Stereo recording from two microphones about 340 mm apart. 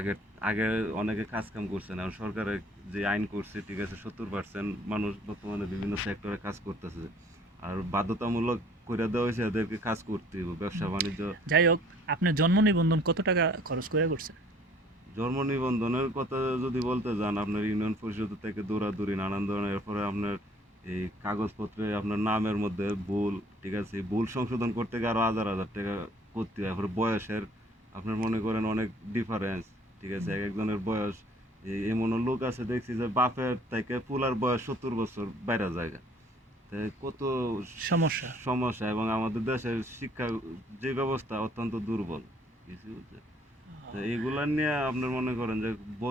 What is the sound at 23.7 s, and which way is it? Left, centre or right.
Speech, centre.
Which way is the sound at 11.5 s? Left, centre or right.
Right.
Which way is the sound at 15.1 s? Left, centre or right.
Centre.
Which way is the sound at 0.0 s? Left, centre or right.
Centre.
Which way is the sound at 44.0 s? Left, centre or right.
Centre.